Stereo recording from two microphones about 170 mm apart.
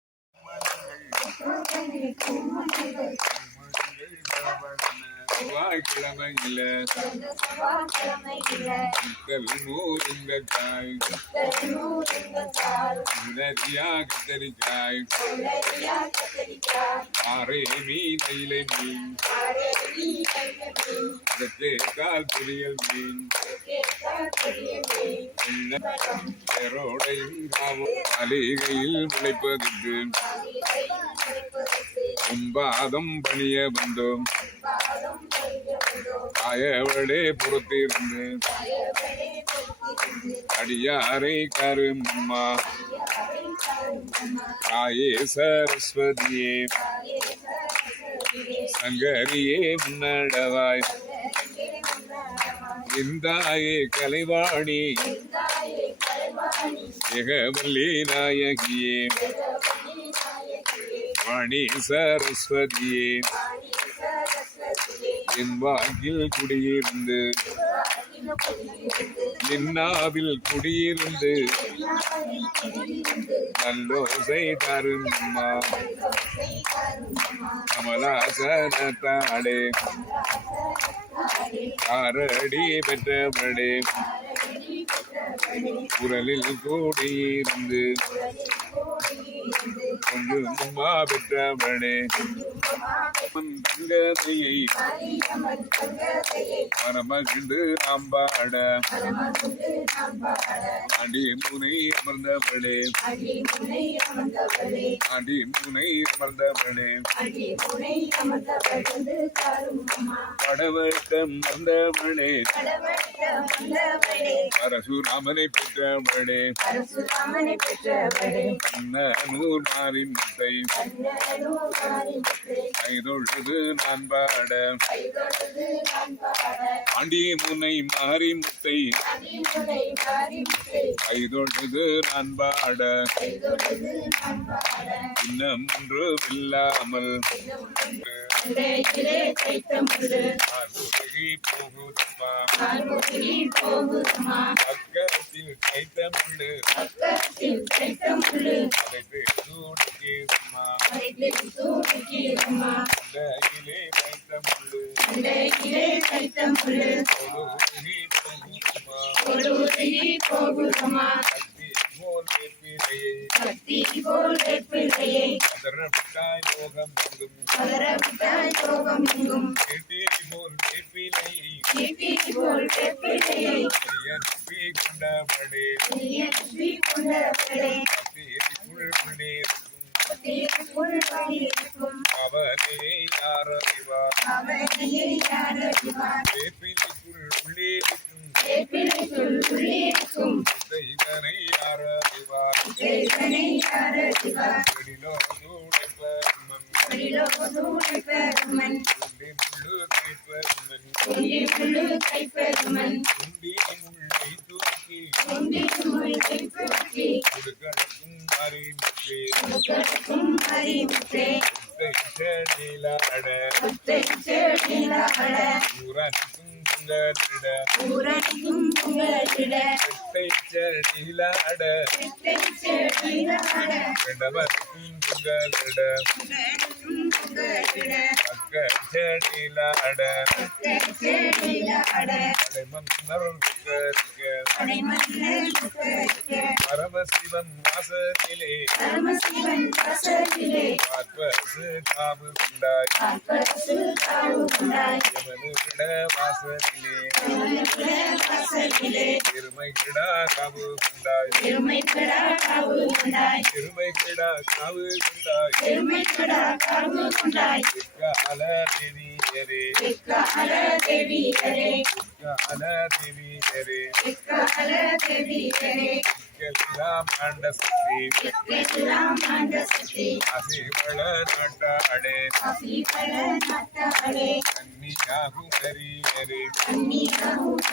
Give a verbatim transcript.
செவ்வாய்க்கிழமையில முருங்கைக்காய் உணரியா கத்தரிக்காய் ஆரே மீன் இலை மீன் கால் பொரியல் மீன் மளிகையில் முளைப்பதற்கு ஒம்பாதம் பணிய வந்தோம் காயவளே பொறுத்திருந்து அடியாரை கருமம்மா காயே சரஸ்வதியே சங்கரியே முன்னடவாய் இந்தாயே கலைவாணி ஏகவல்லி நாயகியே வாணி சரஸ்வதியே என் வாக்கில் குடியிருந்து என்னாவில் குடியிருந்து நல்லோசை தரும் அம்மா கமலாசனத்தாளே காரடி பெற்றவளே குரலில் கூடியிருந்து கொஞ்சம் அம்மா பெற்றவளே தங்கதையை மனமகிழ்ந்து நாம் பாட அடி முனை அமர்ந்தவளே அடி முனை அமர்ந்தவளே படவட்டம் வந்தவளே பரசுராமனை பெற்றவளே கண்ணனூர் மாறின் முத்தை கைதொழுது நான் பாட ஆண்டி முனை மாறி முத்தை கைதொழுது நான் பாட இன்னும் ஒன்றும் இல்லாமல் போகுதம்மா பக்கத்தில் கைத்த முள்ளு அதைத்து சூடுக்கீதும்மா இலே கைத்த முள்ளு போகுதம்மா கத்தி போல் வேப்பிலையை அதரவிட்டாய் யோகம் எங்கும் அதரவிட்டாய் யோகம் எங்கும் கேட்டி போல் வேப்பிலையை கேட்டி போல் வேப்பிலையை நம்பி கொண்டவளே நம்பி கொண்டவளே கத்திரிக்குள் உள்ளிருக்கும் அவனையை யார் அறிவார் அவனையை யார் அறிவார் வேப்பிலைக்குள் உள்ளிருக்கும் வேப்பிலைக்குள் உள்ளிருக்கும் இதனை யார் அறிவார் இதனை யார் அறிவார் வெளிலோ சூடைப்பெருமன் வெளிலோ சூடைப்பெருமன் உண்டி முள்ளு கைப்பெருமன் உண்டி முள்ளு கைப்பெருமன் உண்டி முள்ளை தூக்கி உண்டி முள்ளை தூக்கி கொடுக்கடக்கும் அறிவிப்பே கொடுக்கடக்கும் அறிவிப்பே நீலாட நீலாட ஊரனுக்கும் புங்கலிட ஊரனுக்கும் புங்கலிட நீலாட கடவருக்கும் புங்கலிட நீலாட பரமசிவன் வாசலிலே பார்ப்பசு காவு உண்டாய் விட வாசலிலே பெருமை கிடா காவு உண்டாய் பெருமை கிடா காவு உண்டாய் பெருமை கிடா காவு உண்டாய் பெருமை கிடா காவு உண்டாய் கால தேவியரே கால தேவியரே கால தேவியரே கால தேவியரே ஆண்ட சக்தி அசிவள நாட்டாடே கன்னியாகும் கரியரே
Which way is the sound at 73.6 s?
5° left (ahead or behind).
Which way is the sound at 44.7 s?
Centre (ahead or behind).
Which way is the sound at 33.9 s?
Centre (ahead or behind).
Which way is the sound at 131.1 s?
35° left (ahead or behind).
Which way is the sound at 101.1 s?
30° left (ahead or behind).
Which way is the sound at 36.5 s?
5° left (ahead or behind).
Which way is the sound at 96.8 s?
30° left (ahead or behind).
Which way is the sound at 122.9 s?
30° left (ahead or behind).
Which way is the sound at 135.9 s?
40° left (ahead or behind).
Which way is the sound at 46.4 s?
Centre (ahead or behind).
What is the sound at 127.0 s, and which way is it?
Cap gun, 40° left (ahead or behind).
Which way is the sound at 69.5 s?
Centre (ahead or behind).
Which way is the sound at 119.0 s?
30° left (ahead or behind).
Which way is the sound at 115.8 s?
30° left (ahead or behind).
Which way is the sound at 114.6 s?
30° left (ahead or behind).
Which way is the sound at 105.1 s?
30° left (ahead or behind).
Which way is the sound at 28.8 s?
5° left (ahead or behind).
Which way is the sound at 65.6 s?
5° left (ahead or behind).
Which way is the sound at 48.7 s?
Centre (ahead or behind).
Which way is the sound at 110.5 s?
30° left (ahead or behind).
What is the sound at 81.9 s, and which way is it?
Speech, 5° right (ahead or behind).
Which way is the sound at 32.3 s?
5° left (ahead or behind).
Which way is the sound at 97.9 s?
30° left (ahead or behind).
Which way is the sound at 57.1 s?
5° right (ahead or behind).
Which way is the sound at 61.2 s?
Centre (ahead or behind).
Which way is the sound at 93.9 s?
30° left (ahead or behind).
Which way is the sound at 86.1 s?
Centre (ahead or behind).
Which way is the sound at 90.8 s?
10° right (ahead or behind).